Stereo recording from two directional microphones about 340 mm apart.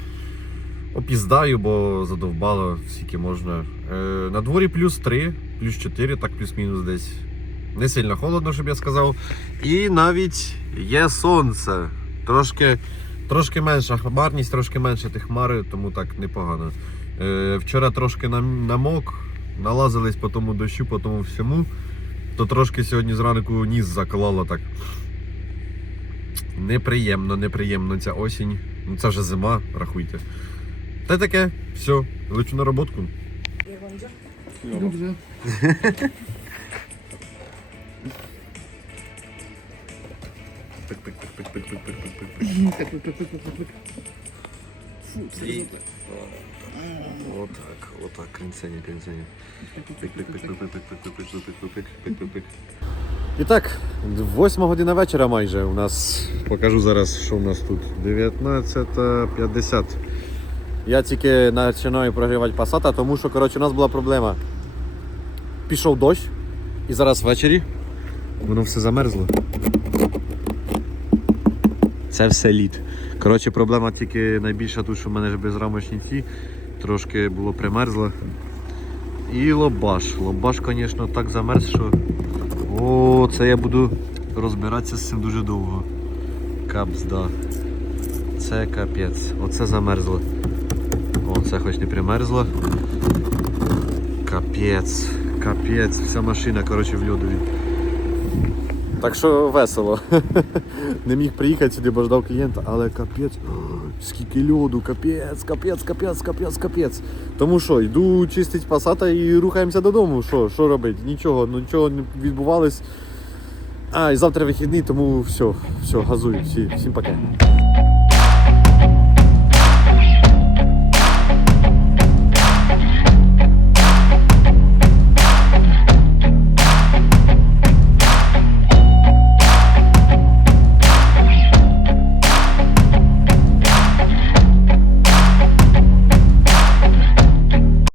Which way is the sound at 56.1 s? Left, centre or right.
Left.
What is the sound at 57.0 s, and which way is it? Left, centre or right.
Speech, centre.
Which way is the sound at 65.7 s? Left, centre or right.
Centre.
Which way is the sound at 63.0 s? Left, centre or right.
Centre.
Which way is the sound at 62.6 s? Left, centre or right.
Centre.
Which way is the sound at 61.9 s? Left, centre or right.
Centre.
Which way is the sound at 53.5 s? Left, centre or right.
Centre.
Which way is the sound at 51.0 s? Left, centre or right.
Centre.